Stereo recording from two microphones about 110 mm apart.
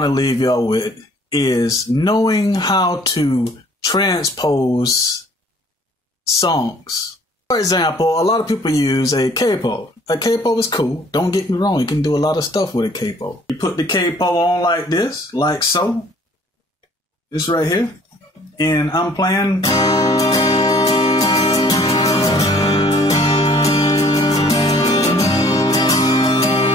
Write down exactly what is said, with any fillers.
to leave y'all with is knowing how to transpose songs. For example, a lot of people use a capo. A capo is cool. Don't get me wrong. You can do a lot of stuff with a capo. You put the capo on like this, like so. This right here. And I'm playing.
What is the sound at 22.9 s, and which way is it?
Music, 35° left (ahead or behind).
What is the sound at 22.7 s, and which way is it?
Music, 60° left (ahead or behind).